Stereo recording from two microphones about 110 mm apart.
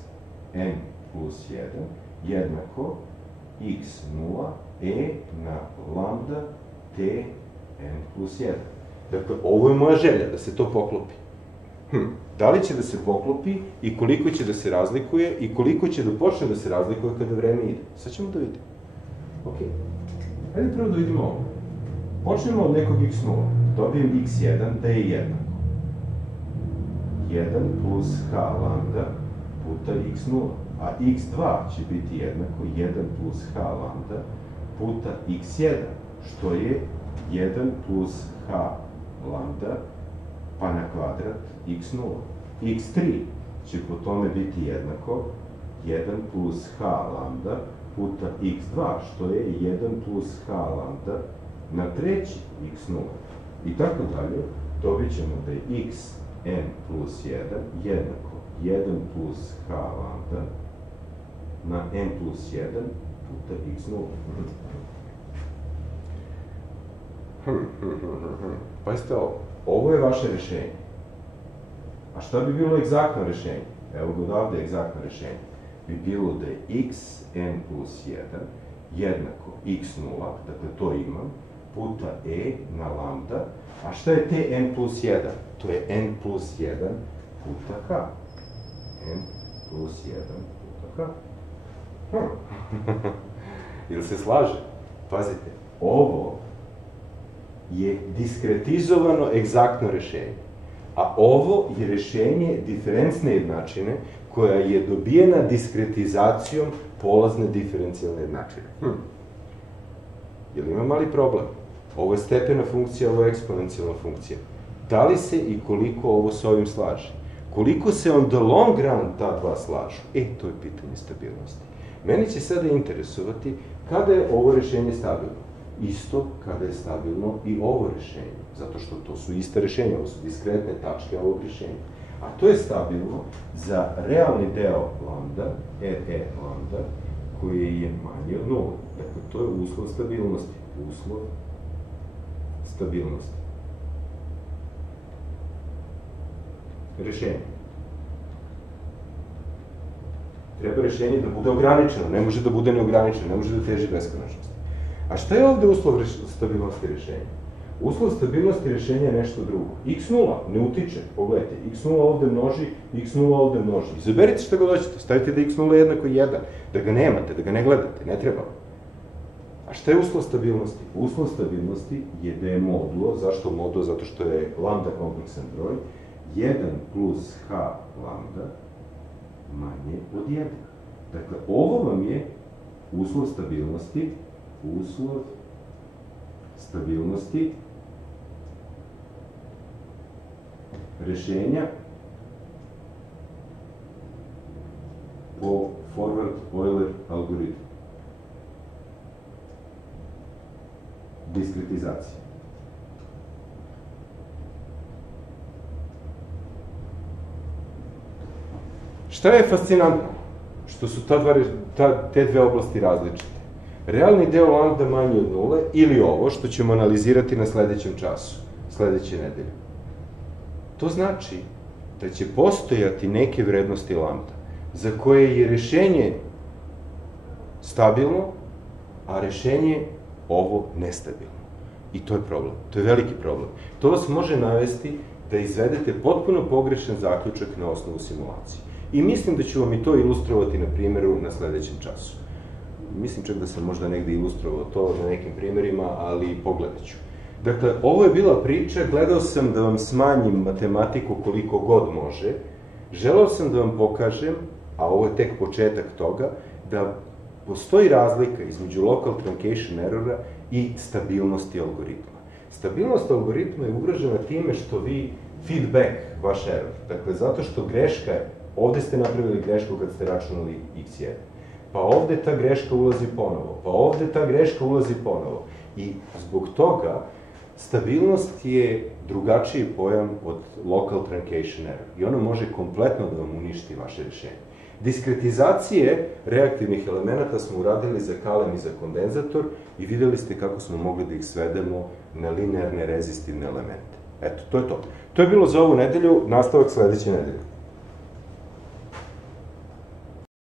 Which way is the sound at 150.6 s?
15° left (ahead or behind).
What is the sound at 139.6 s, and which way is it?
A man's voice, 15° left (ahead or behind).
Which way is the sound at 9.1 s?
10° left (ahead or behind).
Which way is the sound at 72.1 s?
10° left (ahead or behind).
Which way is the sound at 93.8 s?
15° right (ahead or behind).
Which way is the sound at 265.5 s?
Centre (ahead or behind).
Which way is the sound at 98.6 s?
10° left (ahead or behind).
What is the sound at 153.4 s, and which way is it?
A man's voice, 25° right (ahead or behind).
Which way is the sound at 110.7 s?
5° right (ahead or behind).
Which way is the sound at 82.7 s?
10° left (ahead or behind).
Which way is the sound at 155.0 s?
25° right (ahead or behind).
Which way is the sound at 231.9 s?
5° right (ahead or behind).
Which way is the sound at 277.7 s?
20° right (ahead or behind).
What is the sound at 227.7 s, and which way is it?
A man's voice, 5° right (ahead or behind).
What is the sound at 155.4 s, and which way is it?
Speech, 10° right (ahead or behind).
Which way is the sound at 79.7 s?
15° left (ahead or behind).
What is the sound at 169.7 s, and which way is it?
Speech, 5° right (ahead or behind).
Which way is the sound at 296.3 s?
20° left (ahead or behind).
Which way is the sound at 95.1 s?
Centre (ahead or behind).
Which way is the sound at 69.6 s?
5° left (ahead or behind).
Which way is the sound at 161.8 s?
10° left (ahead or behind).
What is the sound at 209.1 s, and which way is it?
A man's voice, 10° right (ahead or behind).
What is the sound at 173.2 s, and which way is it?
Speech, 10° left (ahead or behind).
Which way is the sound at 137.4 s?
15° left (ahead or behind).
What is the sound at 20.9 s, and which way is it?
Speech, 5° left (ahead or behind).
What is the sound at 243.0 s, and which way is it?
Speech, 20° right (ahead or behind).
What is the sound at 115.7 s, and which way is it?
Speech, centre (ahead or behind).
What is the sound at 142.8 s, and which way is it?
A man's voice, 15° left (ahead or behind).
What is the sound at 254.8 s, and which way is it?
Speech, 15° right (ahead or behind).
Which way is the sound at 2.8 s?
15° left (ahead or behind).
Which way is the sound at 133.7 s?
10° left (ahead or behind).